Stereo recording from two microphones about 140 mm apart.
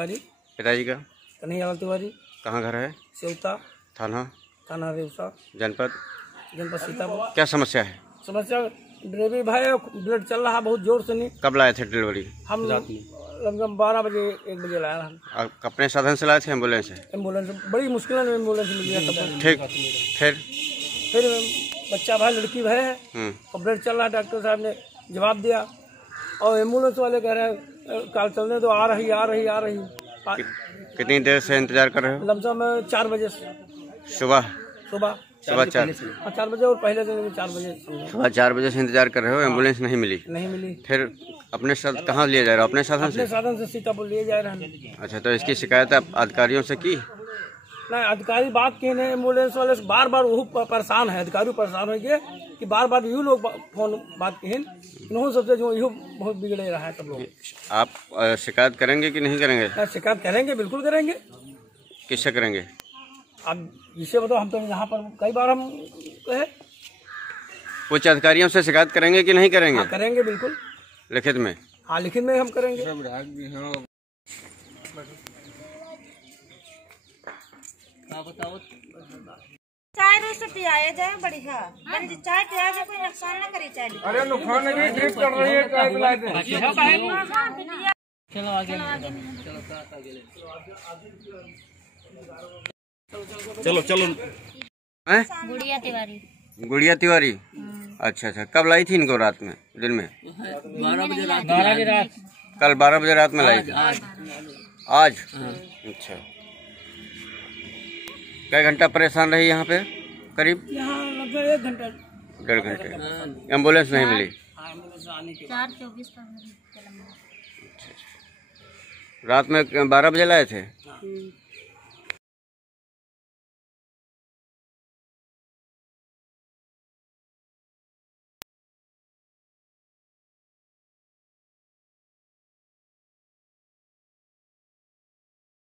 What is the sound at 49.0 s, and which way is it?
A man's voice, 20° left (ahead or behind).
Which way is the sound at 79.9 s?
40° left (ahead or behind).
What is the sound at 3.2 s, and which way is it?
Speech, 20° left (ahead or behind).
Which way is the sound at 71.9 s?
20° left (ahead or behind).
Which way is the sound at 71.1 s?
5° left (ahead or behind).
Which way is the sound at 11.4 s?
5° left (ahead or behind).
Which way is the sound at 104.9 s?
10° left (ahead or behind).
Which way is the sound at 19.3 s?
5° left (ahead or behind).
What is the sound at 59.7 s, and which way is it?
Speech, 15° left (ahead or behind).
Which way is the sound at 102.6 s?
15° left (ahead or behind).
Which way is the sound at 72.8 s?
60° left (ahead or behind).